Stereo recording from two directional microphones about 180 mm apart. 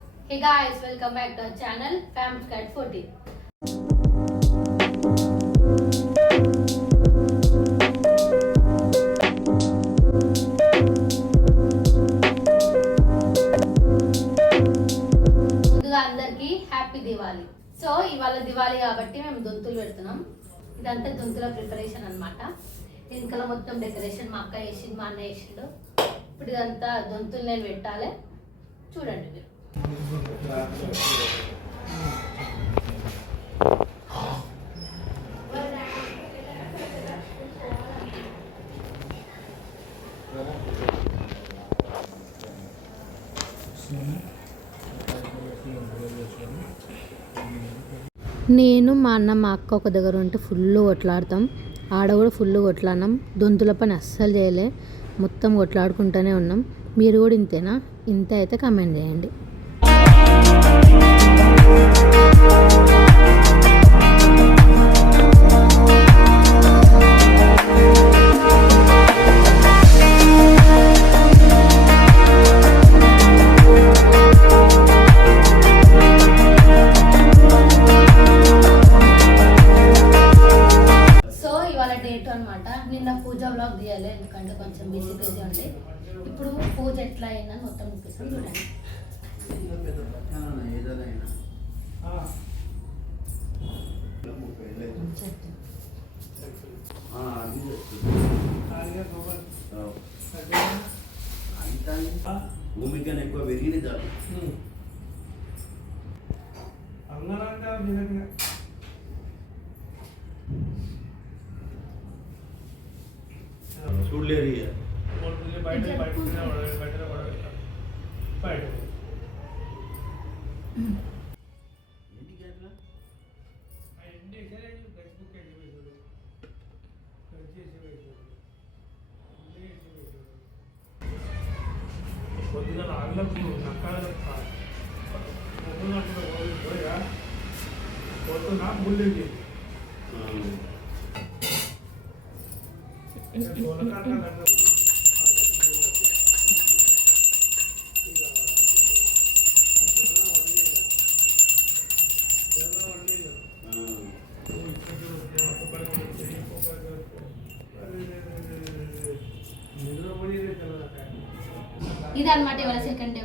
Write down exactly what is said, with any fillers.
Hey guys, welcome back to our channel FamCat fourteen. ముందుగా అందరికి happy Diwali. So ఇవాళ దివాళీ కాబట్టి మేము దొంతులు పెడుతున్నాం. ఇదంతా దొంతుల ప్రిపరేషన్ అన్నమాట. వెనకాల మొత్తం డెకరేషన్ మా అక్క వేసింది, మా అన్న వేసిండు. ఇప్పుడు ఇదంతా దొంతులు నేను పెట్టాలి, చూడండి మీరు. నేను మా అన్న మా అక్క ఒక దగ్గర ఉంటే ఫుల్ కొట్లాడతాం. ఆడ కూడా ఫుల్ కొట్లాడినాం. దొంతుల పని అస్సలు చేయలే, మొత్తం కొట్లాడుకుంటూనే ఉన్నాం. మీరు కూడా ఇంతేనా? ఇంత అయితే కామెంట్ చేయండి. నిన్న పూజ బ్లాగ్ తీయాలి, ఎందుకంటే కొంచెం బిజీ బిజీ ఉంది. ఇప్పుడు పూజ ఎట్లా అయిందని మొత్తం చూపిస్తాం, చూడండి. భూమికన్నా ఎక్కువ పెరిగింది కాదు. చూడలేరు కొద్దిగా ఆగలకు నక్కాలన్నా పోతున్నా ముళ్ళేది ఇదన్నమాట ఇవాళ సెకండ్ డే.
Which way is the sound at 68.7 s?
Centre (ahead or behind).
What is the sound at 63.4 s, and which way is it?
Music, centre (ahead or behind).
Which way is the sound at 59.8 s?
Centre (ahead or behind).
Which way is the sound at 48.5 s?
30° right (ahead or behind).